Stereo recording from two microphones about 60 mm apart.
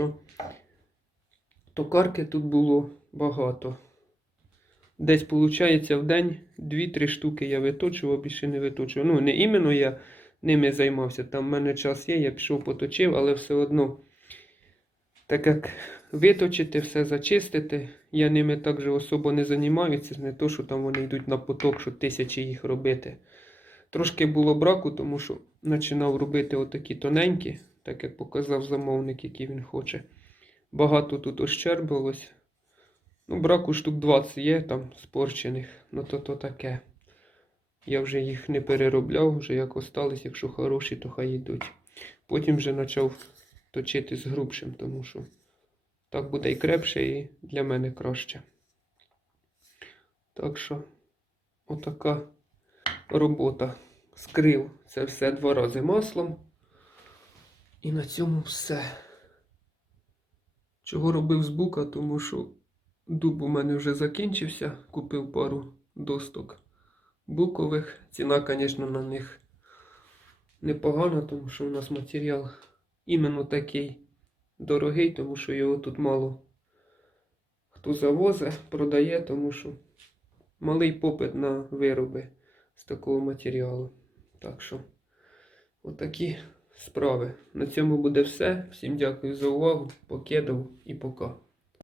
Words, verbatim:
Токарки тут було багато. Десь, виходить, в день дві-три штуки я виточував, більше не виточував. Ну, не іменно я ними займався. Там в мене час є, я пішов поточив, але все одно, так як виточити, все зачистити, я ними також особо не займаюся. Не то, що там вони йдуть на поток, що тисячі їх робити. Трошки було браку, тому що починав робити отакі тоненькі, так як показав замовник, який він хоче. Багато тут ощербилось. Ну, браку штук двадцять є там спорчених, ну то то таке. Я вже їх не переробляв, вже як остались, якщо хороші, то хай йдуть. Потім вже почав точити з грубшим, тому що так буде і крепше, і для мене краще. Так що, отака робота. Скрив це все два рази маслом. І на цьому все. Чого робив з бука, тому що дуб у мене вже закінчився. Купив пару досток букових. Ціна, звісно, на них непогана, тому що у нас матеріал іменно такий дорогий, тому що його тут мало хто завозить, продає, тому що малий попит на вироби з такого матеріалу. Так що, отакі справи. На цьому буде все. Всім дякую за увагу. Покидав і пока.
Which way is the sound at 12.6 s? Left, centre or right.
Left.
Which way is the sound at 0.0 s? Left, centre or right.
Left.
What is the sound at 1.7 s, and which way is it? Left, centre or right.
Speech, left.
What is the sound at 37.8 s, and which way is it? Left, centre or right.
Speech, left.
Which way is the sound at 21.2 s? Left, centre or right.
Left.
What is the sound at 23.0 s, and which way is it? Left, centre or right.
Speech, left.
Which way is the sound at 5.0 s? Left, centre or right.
Left.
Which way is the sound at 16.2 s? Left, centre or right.
Left.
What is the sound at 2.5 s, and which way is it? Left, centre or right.
Speech, left.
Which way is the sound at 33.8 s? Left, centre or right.
Left.